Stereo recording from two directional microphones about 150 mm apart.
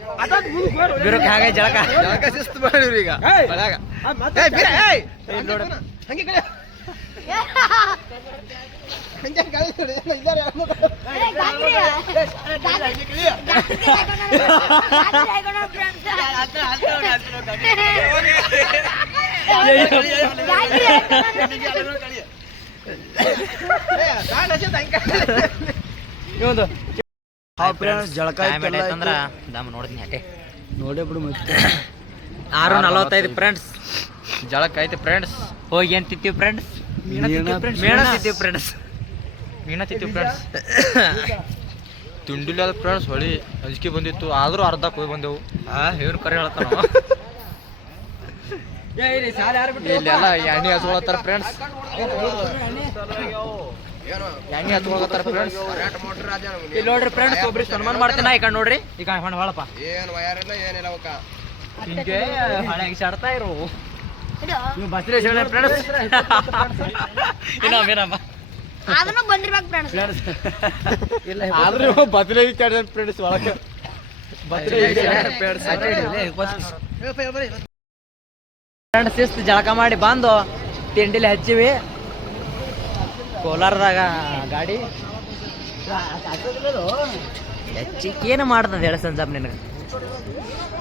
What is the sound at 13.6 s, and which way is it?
Speech, 30° left (ahead or behind).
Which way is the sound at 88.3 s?
Centre (ahead or behind).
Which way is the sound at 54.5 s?
30° left (ahead or behind).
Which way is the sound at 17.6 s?
5° left (ahead or behind).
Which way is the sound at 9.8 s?
20° left (ahead or behind).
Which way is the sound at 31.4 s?
20° right (ahead or behind).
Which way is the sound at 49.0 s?
40° left (ahead or behind).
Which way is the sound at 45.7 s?
40° right (ahead or behind).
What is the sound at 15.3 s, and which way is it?
Speech, 15° left (ahead or behind).